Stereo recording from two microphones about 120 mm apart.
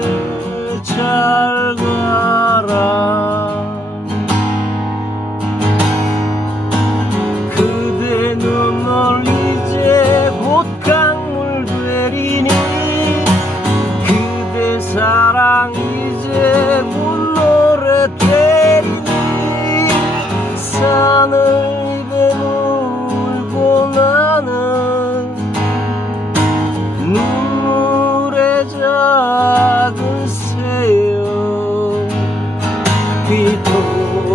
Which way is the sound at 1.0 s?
20° left (ahead or behind).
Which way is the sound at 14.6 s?
20° left (ahead or behind).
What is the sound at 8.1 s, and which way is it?
Music, 20° left (ahead or behind).